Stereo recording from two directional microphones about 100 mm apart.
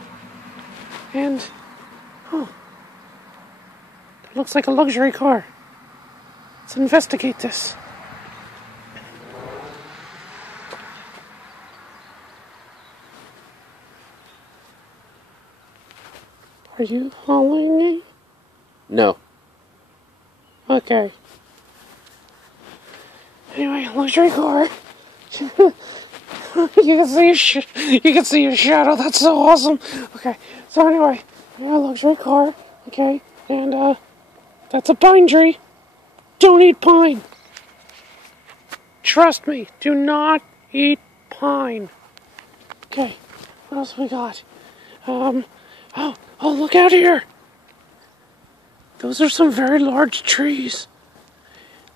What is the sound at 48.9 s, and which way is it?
Speech, 55° right (ahead or behind).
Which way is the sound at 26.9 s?
35° right (ahead or behind).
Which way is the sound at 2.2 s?
30° right (ahead or behind).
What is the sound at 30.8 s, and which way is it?
Speech, 20° right (ahead or behind).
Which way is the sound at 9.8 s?
5° right (ahead or behind).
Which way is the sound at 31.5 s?
55° right (ahead or behind).